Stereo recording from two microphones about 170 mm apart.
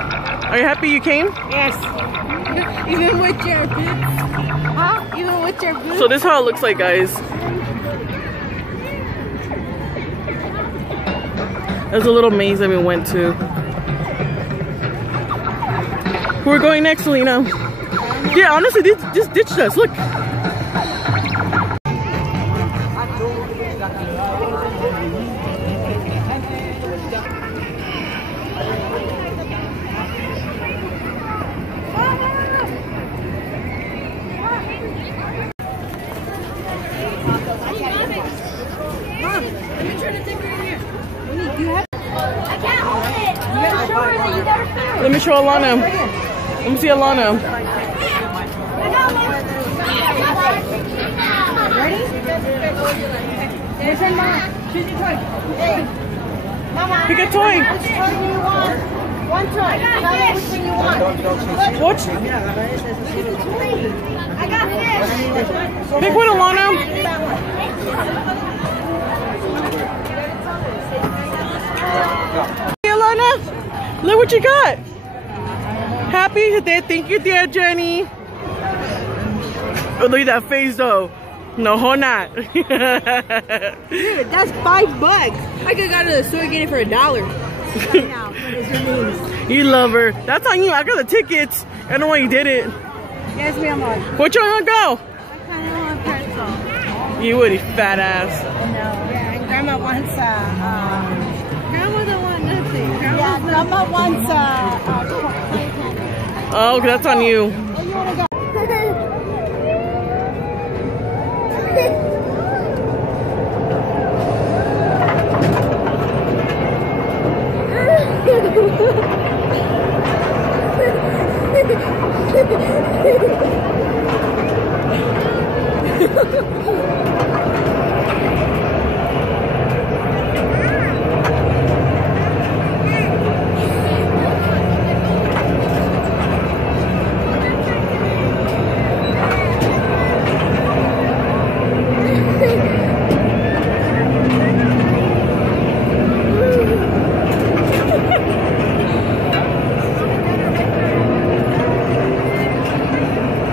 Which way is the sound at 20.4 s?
20° right (ahead or behind).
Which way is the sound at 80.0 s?
10° left (ahead or behind).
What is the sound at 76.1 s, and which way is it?
Speech, centre (ahead or behind).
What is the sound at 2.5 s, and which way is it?
Speech, 70° left (ahead or behind).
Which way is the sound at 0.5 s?
Centre (ahead or behind).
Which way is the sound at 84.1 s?
25° left (ahead or behind).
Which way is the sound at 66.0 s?
10° left (ahead or behind).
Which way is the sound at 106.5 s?
5° left (ahead or behind).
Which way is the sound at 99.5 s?
40° left (ahead or behind).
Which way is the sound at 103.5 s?
25° left (ahead or behind).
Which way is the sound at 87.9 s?
20° left (ahead or behind).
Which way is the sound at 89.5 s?
25° left (ahead or behind).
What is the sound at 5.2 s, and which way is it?
Speech, 50° left (ahead or behind).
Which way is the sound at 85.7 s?
50° left (ahead or behind).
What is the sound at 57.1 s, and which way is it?
Speech, 10° left (ahead or behind).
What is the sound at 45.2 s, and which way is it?
Speech, 10° left (ahead or behind).